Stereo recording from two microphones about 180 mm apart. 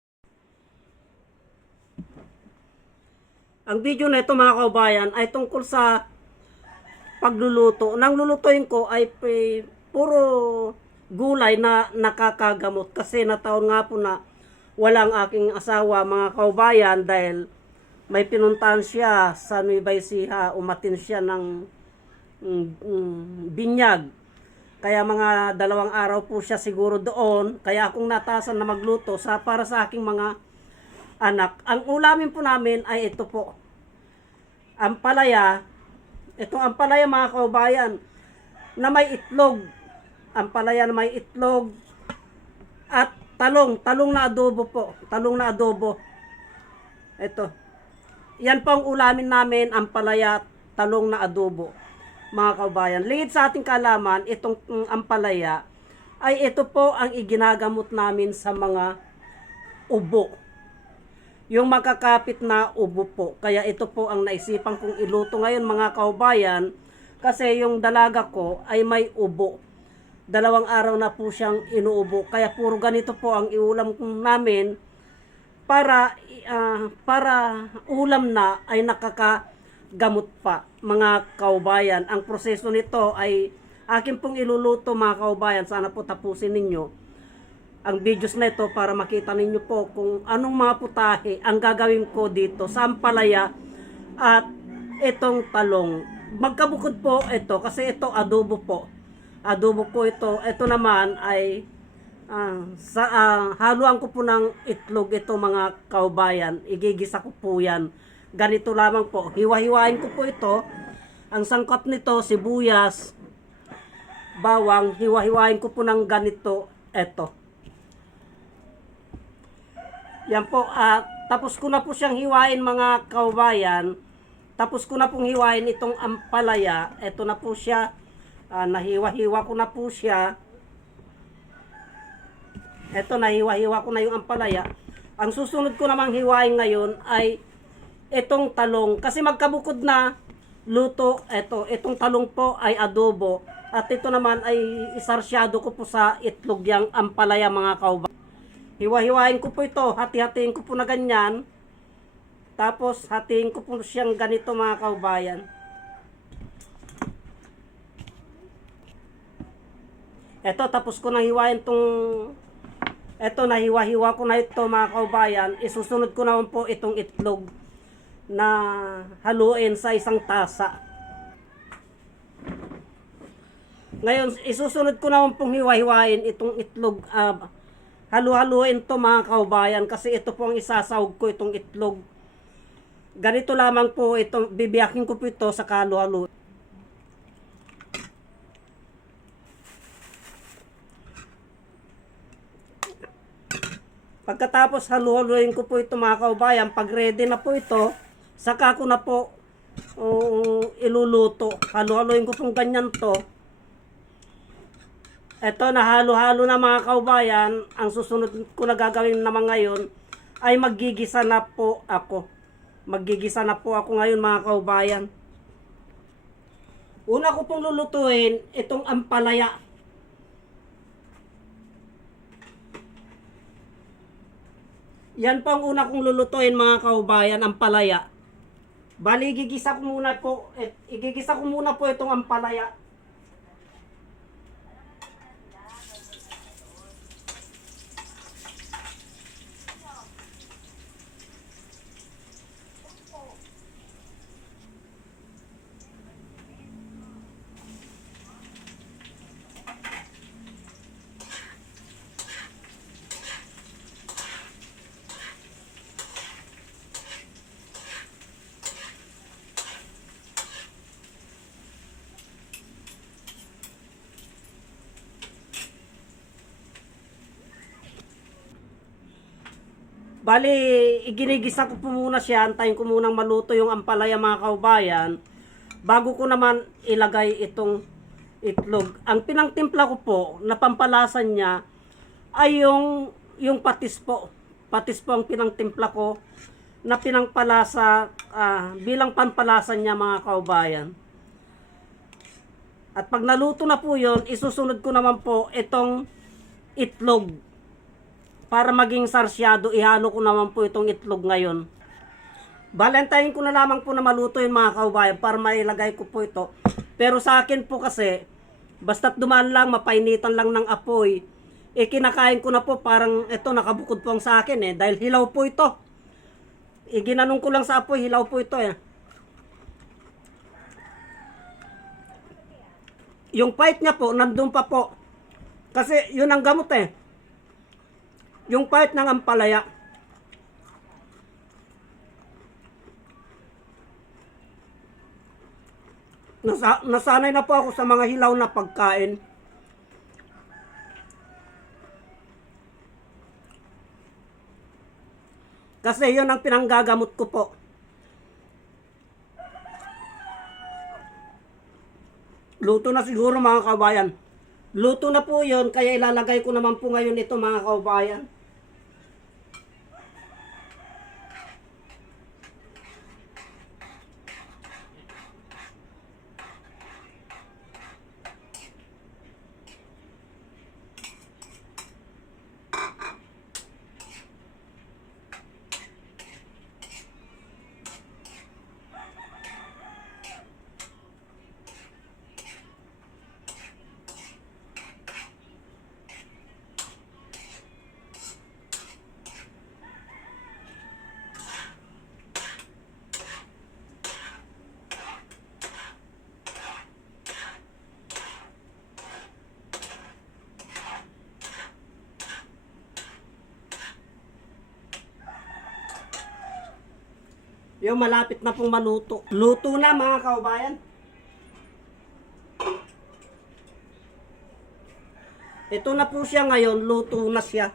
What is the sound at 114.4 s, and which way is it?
Speech, 15° left (ahead or behind).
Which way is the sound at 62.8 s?
5° right (ahead or behind).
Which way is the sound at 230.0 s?
10° left (ahead or behind).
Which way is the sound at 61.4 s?
10° left (ahead or behind).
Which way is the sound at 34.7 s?
10° left (ahead or behind).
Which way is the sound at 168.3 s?
10° left (ahead or behind).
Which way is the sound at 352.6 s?
20° left (ahead or behind).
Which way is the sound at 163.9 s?
15° left (ahead or behind).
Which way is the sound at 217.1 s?
25° left (ahead or behind).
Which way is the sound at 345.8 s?
15° left (ahead or behind).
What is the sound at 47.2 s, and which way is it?
Speech, 15° left (ahead or behind).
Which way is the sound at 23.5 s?
10° left (ahead or behind).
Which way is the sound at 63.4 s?
15° left (ahead or behind).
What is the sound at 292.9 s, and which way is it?
Speech, 15° left (ahead or behind).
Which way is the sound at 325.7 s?
15° left (ahead or behind).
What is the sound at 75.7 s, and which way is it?
Speech, 10° left (ahead or behind).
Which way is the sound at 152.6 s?
10° left (ahead or behind).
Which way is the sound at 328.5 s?
15° left (ahead or behind).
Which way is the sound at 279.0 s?
10° left (ahead or behind).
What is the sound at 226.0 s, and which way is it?
Speech, 35° left (ahead or behind).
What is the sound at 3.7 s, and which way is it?
Speech, 15° left (ahead or behind).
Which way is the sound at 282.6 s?
15° left (ahead or behind).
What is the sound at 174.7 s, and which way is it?
Speech, 15° left (ahead or behind).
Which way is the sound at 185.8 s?
15° left (ahead or behind).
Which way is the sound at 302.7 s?
20° left (ahead or behind).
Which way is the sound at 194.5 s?
15° left (ahead or behind).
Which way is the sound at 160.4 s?
10° left (ahead or behind).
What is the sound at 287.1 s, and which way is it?
Speech, 15° left (ahead or behind).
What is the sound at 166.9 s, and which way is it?
Speech, 40° right (ahead or behind).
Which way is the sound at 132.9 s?
10° left (ahead or behind).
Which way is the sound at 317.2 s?
10° left (ahead or behind).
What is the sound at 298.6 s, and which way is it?
Speech, 10° left (ahead or behind).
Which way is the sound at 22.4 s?
15° left (ahead or behind).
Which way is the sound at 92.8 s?
15° left (ahead or behind).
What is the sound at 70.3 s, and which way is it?
Speech, 15° left (ahead or behind).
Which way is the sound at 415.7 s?
25° left (ahead or behind).